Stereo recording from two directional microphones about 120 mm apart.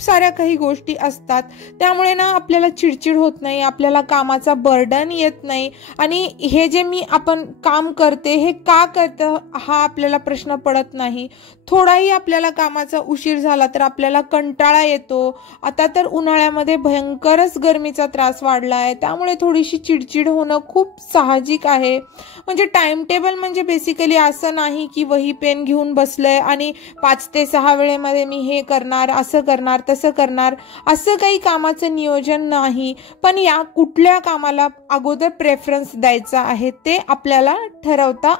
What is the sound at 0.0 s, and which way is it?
A woman's voice, 90° left.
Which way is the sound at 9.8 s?
70° left (ahead or behind).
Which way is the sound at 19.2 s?
45° left (ahead or behind).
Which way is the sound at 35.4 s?
70° left (ahead or behind).